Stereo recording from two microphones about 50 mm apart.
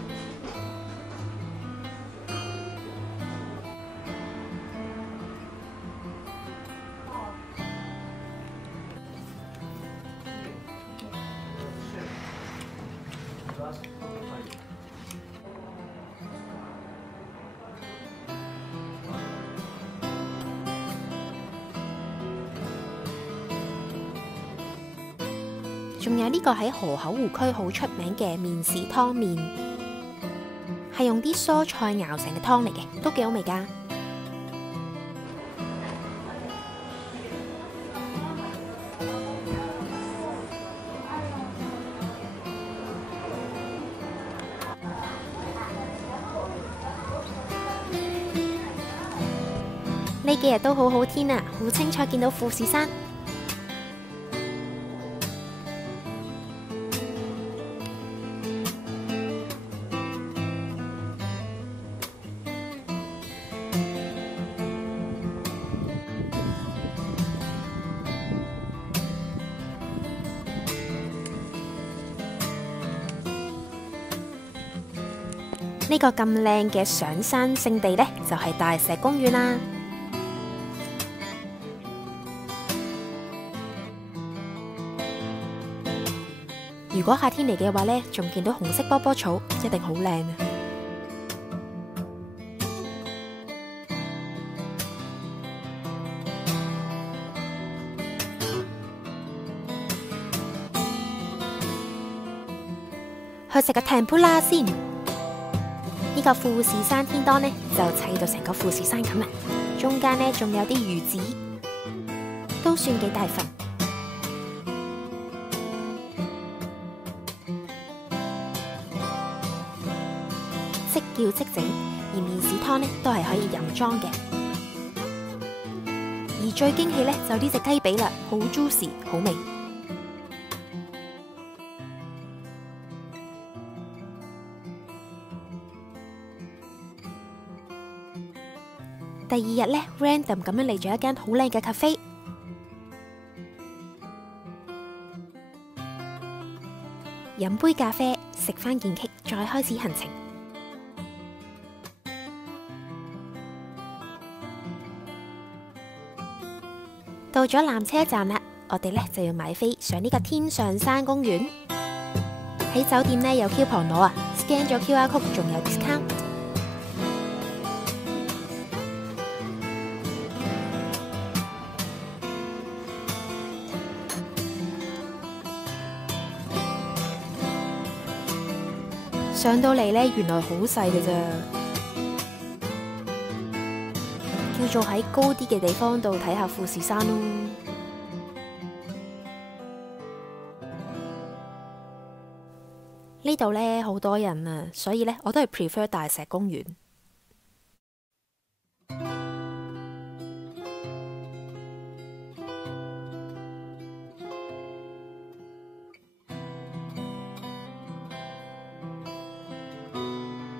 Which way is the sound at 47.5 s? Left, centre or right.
Centre.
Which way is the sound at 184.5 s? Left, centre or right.
Centre.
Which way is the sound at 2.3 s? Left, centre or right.
Centre.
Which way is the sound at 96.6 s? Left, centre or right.
Right.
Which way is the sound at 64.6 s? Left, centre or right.
Centre.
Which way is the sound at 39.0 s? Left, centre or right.
Centre.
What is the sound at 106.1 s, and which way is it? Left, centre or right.
Speech, centre.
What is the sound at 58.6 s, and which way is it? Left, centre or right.
Music, centre.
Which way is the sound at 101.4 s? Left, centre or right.
Centre.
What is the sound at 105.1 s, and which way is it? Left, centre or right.
Music, centre.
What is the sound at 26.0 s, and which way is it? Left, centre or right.
Speech, centre.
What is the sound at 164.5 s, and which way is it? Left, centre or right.
Speech, centre.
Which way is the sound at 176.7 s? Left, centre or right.
Right.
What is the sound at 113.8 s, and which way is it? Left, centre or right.
Music, centre.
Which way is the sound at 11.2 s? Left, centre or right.
Centre.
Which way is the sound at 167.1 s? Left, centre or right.
Centre.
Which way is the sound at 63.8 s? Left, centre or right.
Centre.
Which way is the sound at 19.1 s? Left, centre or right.
Centre.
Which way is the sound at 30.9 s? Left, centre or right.
Centre.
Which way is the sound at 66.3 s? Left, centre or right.
Centre.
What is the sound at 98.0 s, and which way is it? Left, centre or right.
Music, centre.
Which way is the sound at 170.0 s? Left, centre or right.
Centre.